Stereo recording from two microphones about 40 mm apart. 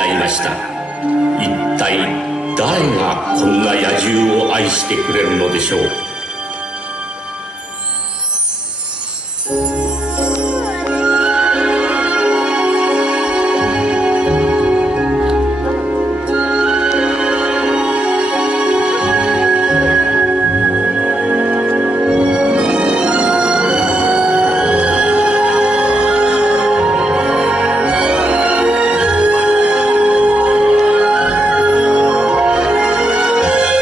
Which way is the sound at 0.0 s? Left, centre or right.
Right.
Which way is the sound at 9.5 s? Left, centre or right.
Right.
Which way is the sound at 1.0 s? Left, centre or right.
Right.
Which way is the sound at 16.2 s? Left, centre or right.
Right.